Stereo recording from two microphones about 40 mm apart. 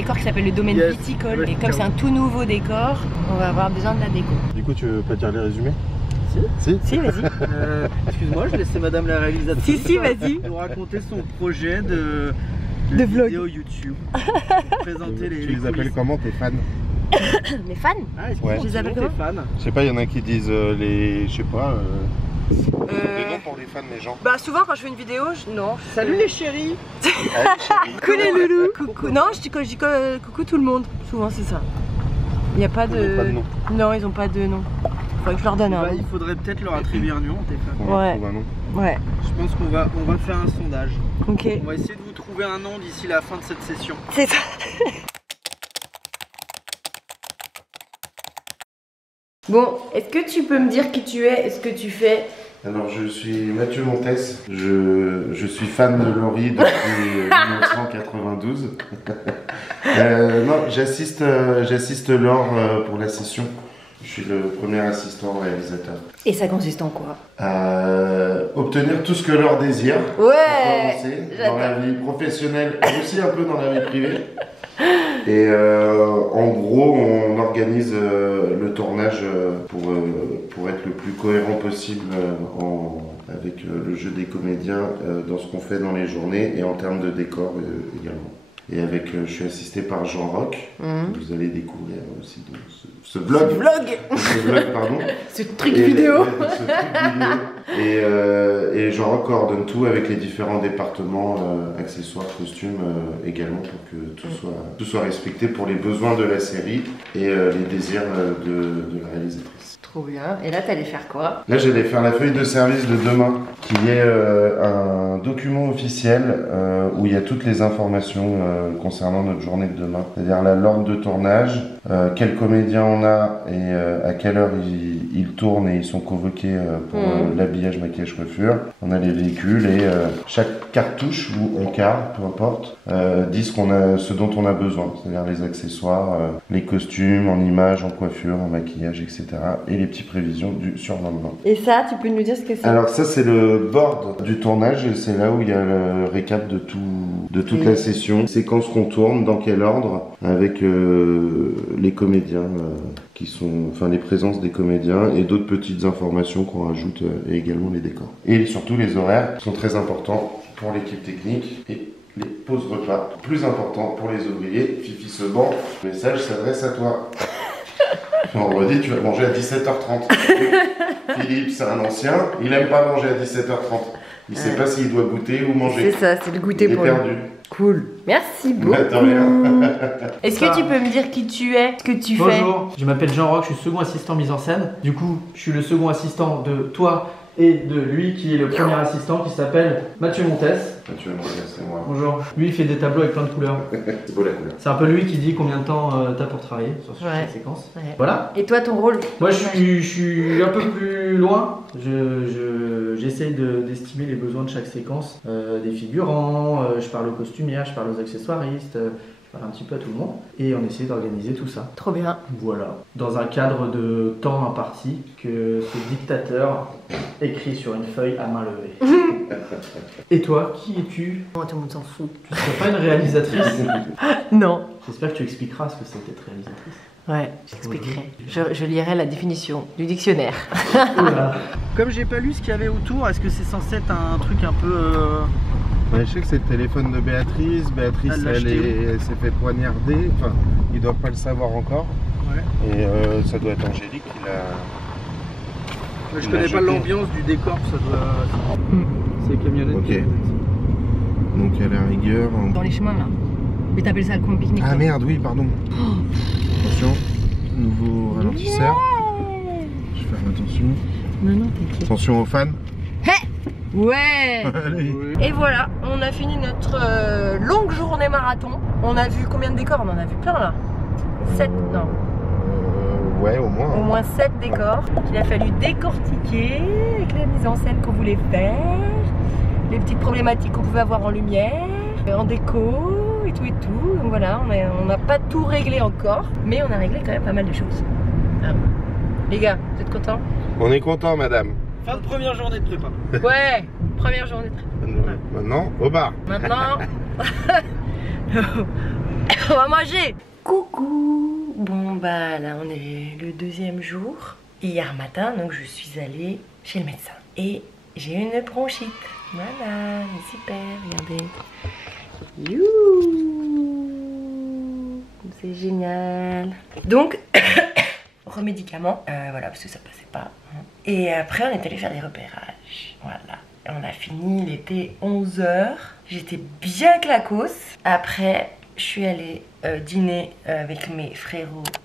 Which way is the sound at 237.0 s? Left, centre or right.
Centre.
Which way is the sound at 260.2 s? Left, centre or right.
Centre.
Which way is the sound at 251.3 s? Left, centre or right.
Centre.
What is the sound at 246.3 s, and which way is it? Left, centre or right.
Speech, centre.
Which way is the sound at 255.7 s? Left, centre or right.
Centre.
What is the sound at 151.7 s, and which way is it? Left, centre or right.
Speech, left.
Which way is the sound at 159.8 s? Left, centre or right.
Centre.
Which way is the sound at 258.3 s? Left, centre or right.
Centre.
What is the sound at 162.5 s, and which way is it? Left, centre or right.
Speech, centre.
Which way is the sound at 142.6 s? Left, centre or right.
Centre.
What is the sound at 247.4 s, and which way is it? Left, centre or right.
Speech, centre.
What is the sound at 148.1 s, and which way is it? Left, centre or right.
Speech, centre.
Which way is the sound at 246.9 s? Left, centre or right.
Right.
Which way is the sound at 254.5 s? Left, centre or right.
Centre.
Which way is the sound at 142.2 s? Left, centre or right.
Centre.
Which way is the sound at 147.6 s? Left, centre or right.
Left.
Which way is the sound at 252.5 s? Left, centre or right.
Centre.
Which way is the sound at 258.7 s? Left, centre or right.
Centre.